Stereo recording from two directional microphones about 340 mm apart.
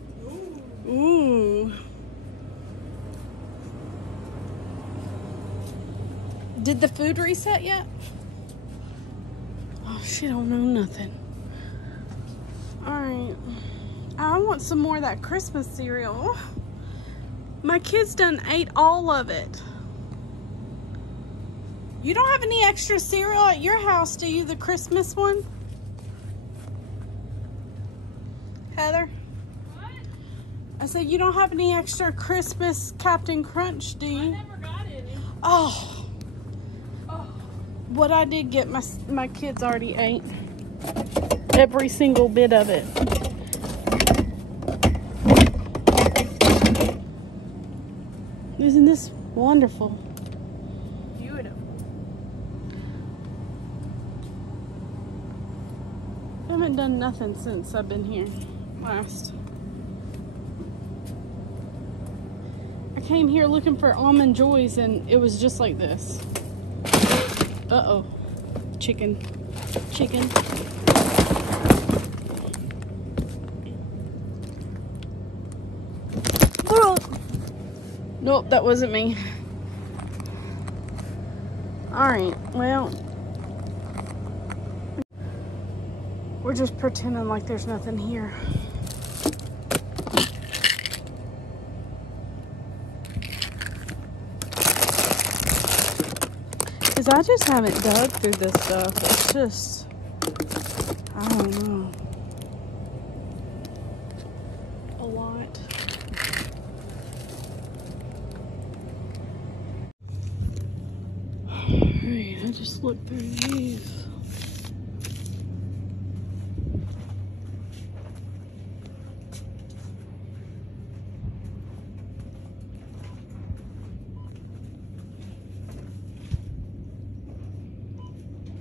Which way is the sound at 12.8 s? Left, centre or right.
Centre.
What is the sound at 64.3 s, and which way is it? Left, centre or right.
Speech, centre.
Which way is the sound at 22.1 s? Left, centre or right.
Centre.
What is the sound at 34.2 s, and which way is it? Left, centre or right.
A woman's voice, centre.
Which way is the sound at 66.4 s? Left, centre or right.
Centre.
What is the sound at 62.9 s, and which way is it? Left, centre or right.
Speech, centre.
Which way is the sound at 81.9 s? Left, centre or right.
Centre.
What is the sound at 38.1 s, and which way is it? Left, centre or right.
A woman's voice, centre.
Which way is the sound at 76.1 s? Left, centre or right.
Centre.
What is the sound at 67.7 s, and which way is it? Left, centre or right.
Speech, centre.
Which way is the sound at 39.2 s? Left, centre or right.
Centre.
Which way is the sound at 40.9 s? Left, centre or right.
Centre.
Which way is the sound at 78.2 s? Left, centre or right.
Centre.